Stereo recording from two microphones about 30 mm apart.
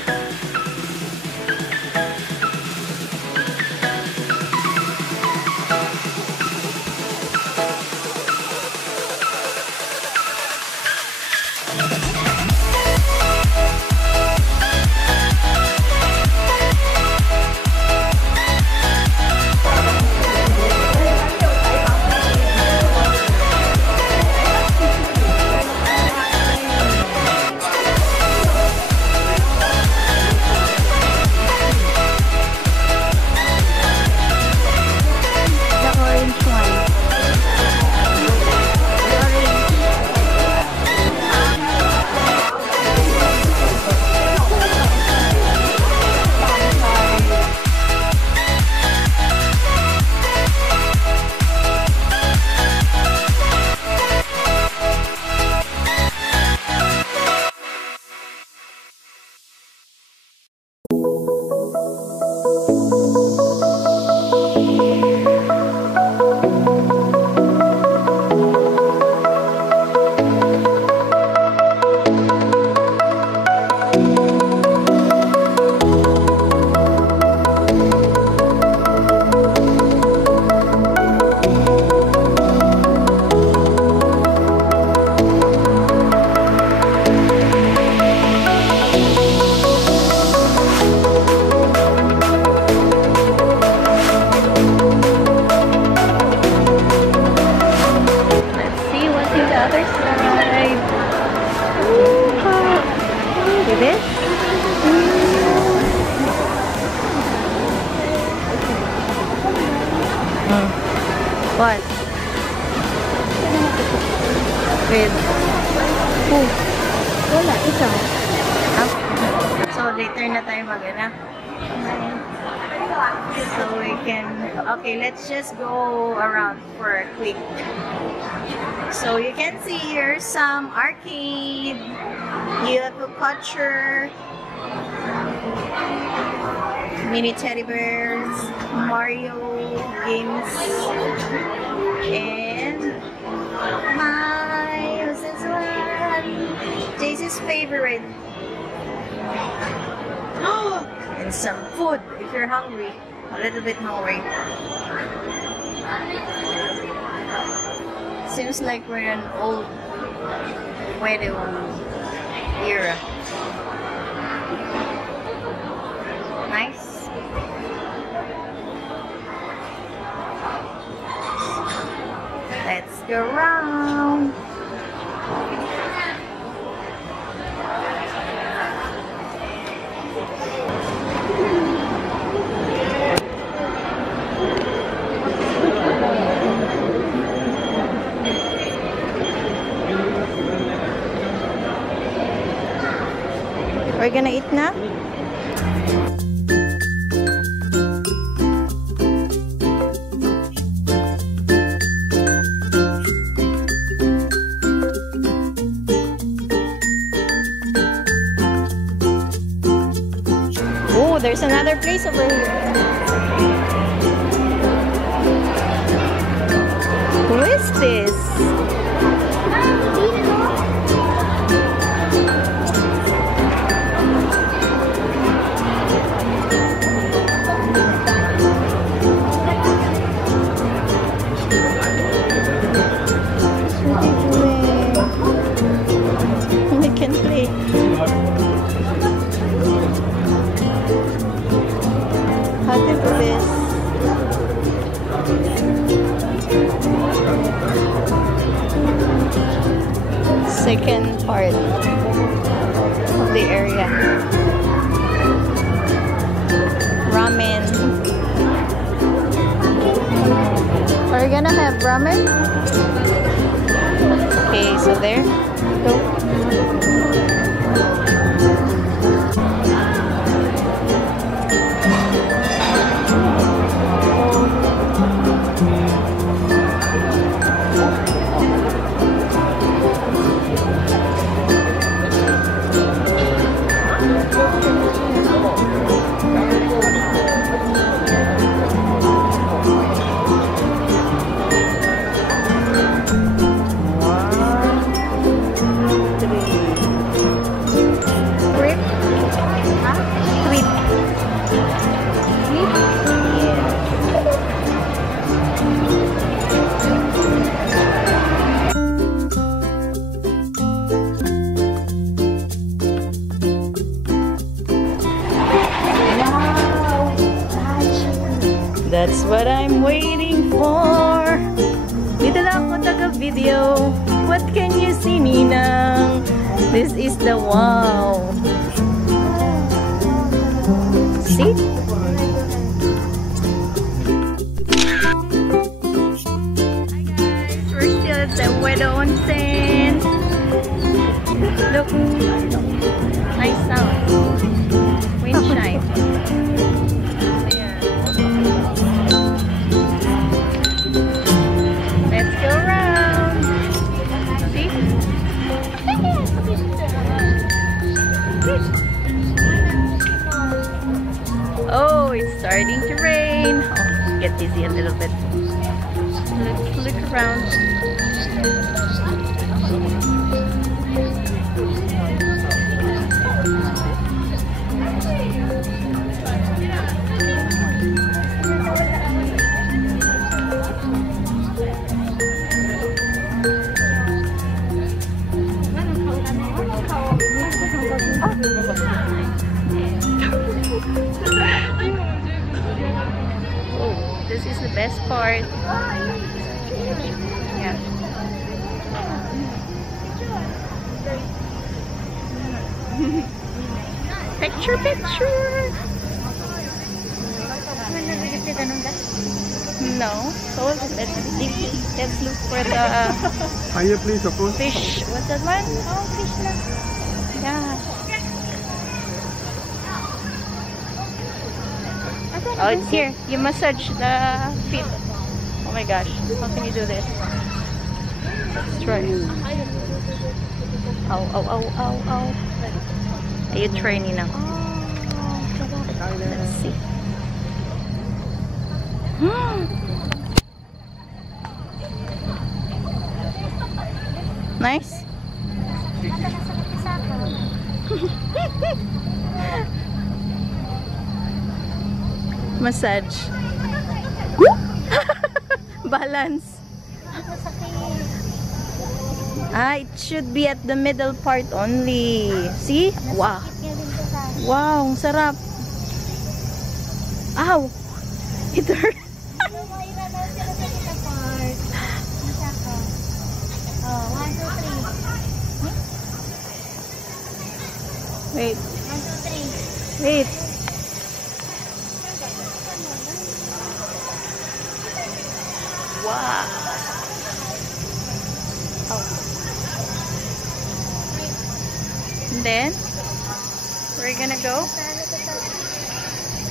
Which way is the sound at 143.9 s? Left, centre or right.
Left.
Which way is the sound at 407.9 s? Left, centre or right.
Right.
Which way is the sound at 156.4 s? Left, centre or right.
Centre.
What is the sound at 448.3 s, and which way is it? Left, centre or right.
Dog, centre.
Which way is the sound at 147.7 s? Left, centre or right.
Centre.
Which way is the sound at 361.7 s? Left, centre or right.
Centre.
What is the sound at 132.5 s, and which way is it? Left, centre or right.
Speech, centre.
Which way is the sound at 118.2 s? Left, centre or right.
Centre.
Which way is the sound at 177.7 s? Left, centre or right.
Centre.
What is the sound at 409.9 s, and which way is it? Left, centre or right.
Speech, centre.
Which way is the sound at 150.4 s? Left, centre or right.
Centre.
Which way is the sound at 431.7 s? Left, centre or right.
Centre.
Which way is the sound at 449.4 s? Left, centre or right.
Centre.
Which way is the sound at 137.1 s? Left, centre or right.
Centre.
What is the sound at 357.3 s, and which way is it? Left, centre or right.
Music, right.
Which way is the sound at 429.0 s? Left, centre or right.
Left.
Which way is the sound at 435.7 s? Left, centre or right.
Left.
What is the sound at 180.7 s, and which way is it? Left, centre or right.
Music, centre.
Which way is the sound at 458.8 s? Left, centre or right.
Centre.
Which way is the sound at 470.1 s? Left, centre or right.
Centre.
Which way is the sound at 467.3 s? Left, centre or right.
Centre.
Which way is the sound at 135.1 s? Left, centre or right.
Centre.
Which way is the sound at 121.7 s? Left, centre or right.
Centre.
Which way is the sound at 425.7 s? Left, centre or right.
Centre.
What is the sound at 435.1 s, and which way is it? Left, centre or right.
Vehicle, left.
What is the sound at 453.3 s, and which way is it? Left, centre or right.
Music, centre.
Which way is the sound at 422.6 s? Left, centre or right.
Centre.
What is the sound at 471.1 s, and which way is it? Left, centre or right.
Cricket, centre.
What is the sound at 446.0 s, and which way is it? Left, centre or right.
Speech, right.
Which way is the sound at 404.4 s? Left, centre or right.
Centre.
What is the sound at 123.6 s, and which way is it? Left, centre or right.
A woman's voice, centre.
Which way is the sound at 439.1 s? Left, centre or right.
Centre.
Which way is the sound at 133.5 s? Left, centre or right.
Centre.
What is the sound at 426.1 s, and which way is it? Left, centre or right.
Speech, left.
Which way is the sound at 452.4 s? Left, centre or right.
Centre.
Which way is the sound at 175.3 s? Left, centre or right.
Centre.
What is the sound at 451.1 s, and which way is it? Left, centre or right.
Vehicle, right.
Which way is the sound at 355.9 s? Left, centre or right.
Centre.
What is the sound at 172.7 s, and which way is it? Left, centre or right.
A woman's voice, centre.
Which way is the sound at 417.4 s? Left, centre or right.
Left.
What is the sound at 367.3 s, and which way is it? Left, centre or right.
Music, right.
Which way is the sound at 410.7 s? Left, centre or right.
Centre.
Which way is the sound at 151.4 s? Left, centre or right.
Centre.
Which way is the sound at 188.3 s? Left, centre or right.
Centre.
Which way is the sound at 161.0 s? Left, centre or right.
Centre.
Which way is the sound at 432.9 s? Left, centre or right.
Left.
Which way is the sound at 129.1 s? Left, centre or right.
Centre.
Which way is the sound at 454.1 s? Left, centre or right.
Centre.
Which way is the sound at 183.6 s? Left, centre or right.
Centre.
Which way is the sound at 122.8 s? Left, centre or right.
Centre.